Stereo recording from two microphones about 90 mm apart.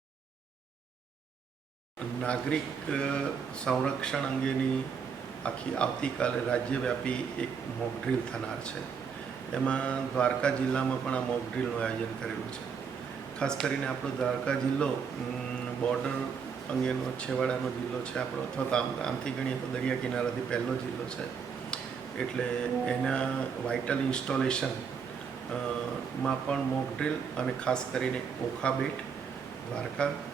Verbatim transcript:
નાગરિક સંરક્ષણ અંગેની આખી આવતીકાલે રાજ્યવ્યાપી એક મોક ડ્રીલ થનાર છે। એમાં દ્વારકા જિલ્લામાં પણ આ મોક ડ્રીલનું આયોજન કરેલું છે। ખાસ કરીને આપણો દ્વારકા જિલ્લો બોર્ડર અંગેનો છેવાડાનો જિલ્લો છે આપણો, અથવા તો આમ આમથી ગણીએ તો દરિયા કિનારાથી પહેલો જિલ્લો છે, એટલે એના વાઇટલ ઇન્સ્ટોલેશન માં પણ મોક ડ્રીલ અને ખાસ કરીને ઓખા બેટ, દ્વારકા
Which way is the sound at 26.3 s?
10° left (ahead or behind).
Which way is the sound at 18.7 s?
10° left (ahead or behind).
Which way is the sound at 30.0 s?
10° left (ahead or behind).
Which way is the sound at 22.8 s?
10° left (ahead or behind).